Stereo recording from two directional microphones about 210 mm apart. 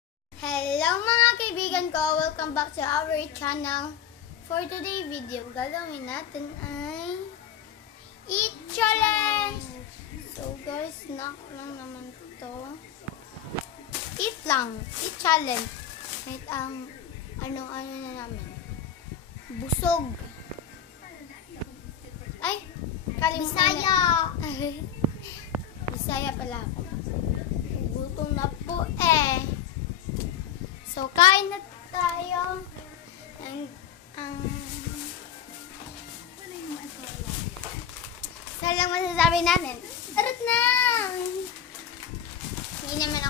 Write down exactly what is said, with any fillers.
Hello mga kaibigan ko! Welcome back to our channel. For today video, gagawin natin ay eat challenge! So guys, snack lang naman to. Eat lang! Eat challenge! Kahit ang ano-ano na namin. Busog! Ay! Bisaya! Bisaya pala ako. Gutom na po eh. So, kain na tayo. Ang, ang, saan lang masasabi natin? Tarot na! Hindi naman ako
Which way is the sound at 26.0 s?
10° left (ahead or behind).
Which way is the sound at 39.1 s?
Centre (ahead or behind).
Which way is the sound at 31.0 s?
20° left (ahead or behind).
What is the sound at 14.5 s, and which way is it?
A child's voice, 10° left (ahead or behind).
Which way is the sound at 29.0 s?
15° left (ahead or behind).